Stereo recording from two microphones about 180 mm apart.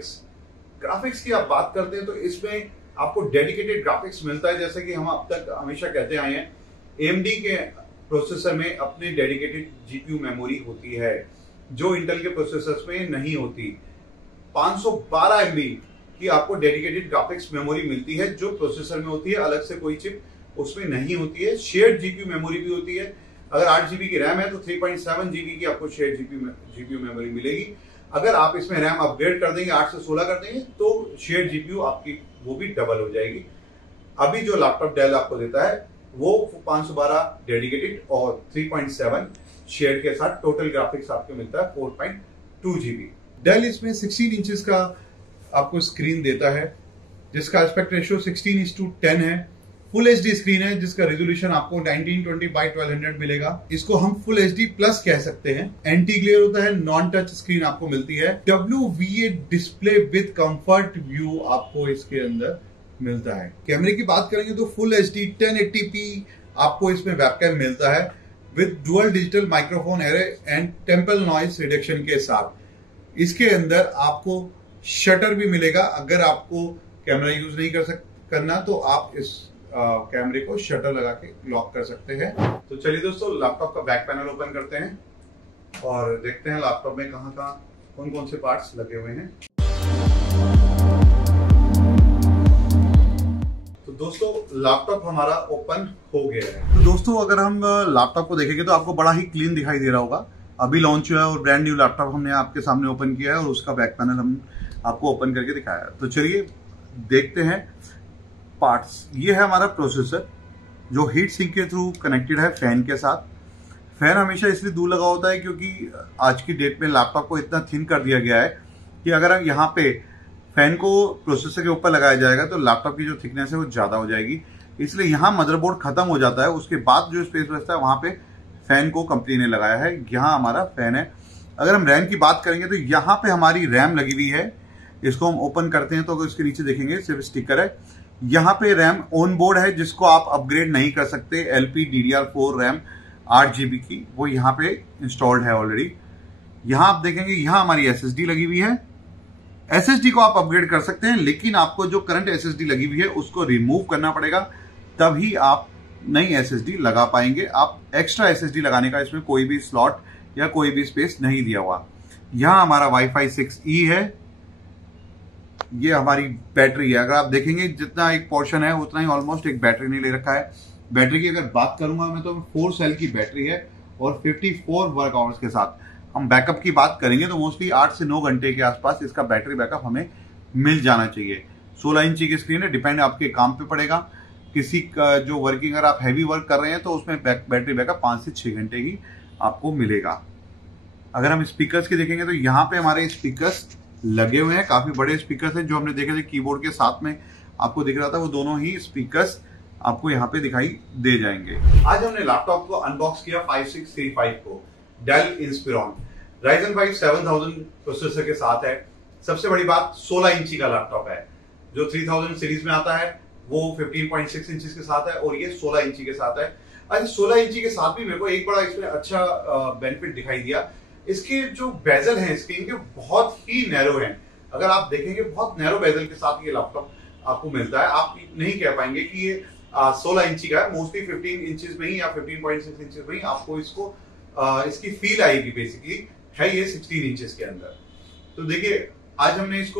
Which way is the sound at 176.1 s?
10° right (ahead or behind).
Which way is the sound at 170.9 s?
25° right (ahead or behind).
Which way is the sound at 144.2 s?
10° right (ahead or behind).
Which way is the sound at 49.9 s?
60° right (ahead or behind).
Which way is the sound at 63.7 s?
60° right (ahead or behind).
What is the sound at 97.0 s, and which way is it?
Speech, 15° right (ahead or behind).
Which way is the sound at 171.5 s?
35° right (ahead or behind).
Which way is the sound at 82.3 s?
Centre (ahead or behind).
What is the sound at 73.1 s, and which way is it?
Speech, 60° right (ahead or behind).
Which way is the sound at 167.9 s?
10° right (ahead or behind).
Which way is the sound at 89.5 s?
5° right (ahead or behind).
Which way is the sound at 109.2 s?
10° right (ahead or behind).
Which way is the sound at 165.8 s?
15° right (ahead or behind).